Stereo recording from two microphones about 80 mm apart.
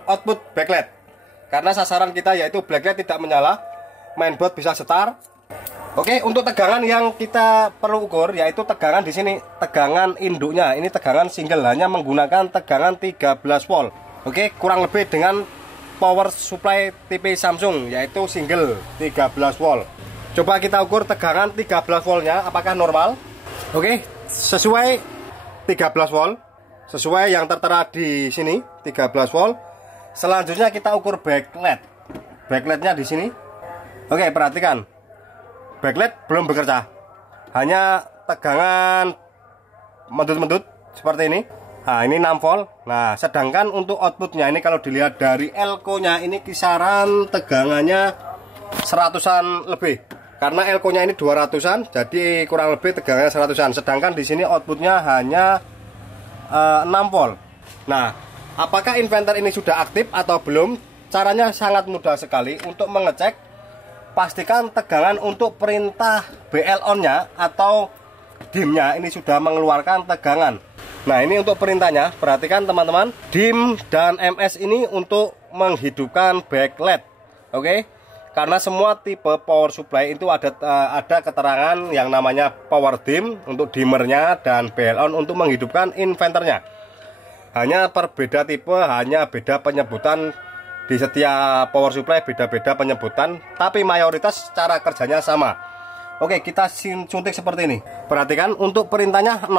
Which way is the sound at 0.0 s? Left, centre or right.
Centre.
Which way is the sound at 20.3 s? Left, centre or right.
Centre.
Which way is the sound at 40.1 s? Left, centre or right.
Right.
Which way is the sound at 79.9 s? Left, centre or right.
Centre.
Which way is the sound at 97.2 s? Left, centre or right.
Right.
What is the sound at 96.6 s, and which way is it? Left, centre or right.
Speech, right.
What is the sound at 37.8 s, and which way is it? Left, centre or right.
Speech, right.